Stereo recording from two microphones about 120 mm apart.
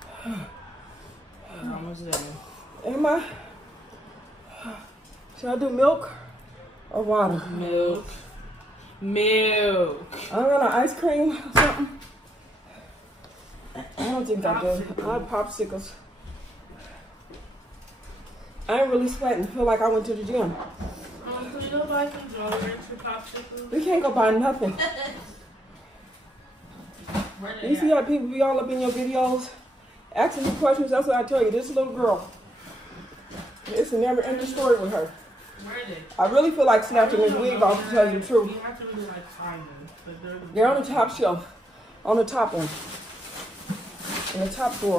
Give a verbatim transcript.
Almost there. Am I? Should I do milk or water? Milk. Milk. I'm gonna ice cream or something. I don't think I do. I like popsicles. I ain't really sweating. I feel like I went to the gym. Um, can we go buy some Jolly for popsicles? We can't go buy nothing. You see how people be all up in your videos asking you questions? That's what I tell you. This little girl, it's a never ending story with her. Where are they? I really feel like snatching this wig off, to tell you the truth. You have to really like find them. They're on the top shelf, on the top one, in the top drawer.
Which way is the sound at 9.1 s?
70° left (ahead or behind).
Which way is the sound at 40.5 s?
5° right (ahead or behind).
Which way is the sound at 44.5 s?
5° right (ahead or behind).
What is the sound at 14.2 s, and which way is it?
A woman's voice, 5° right (ahead or behind).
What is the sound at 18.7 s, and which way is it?
A woman's voice, 5° right (ahead or behind).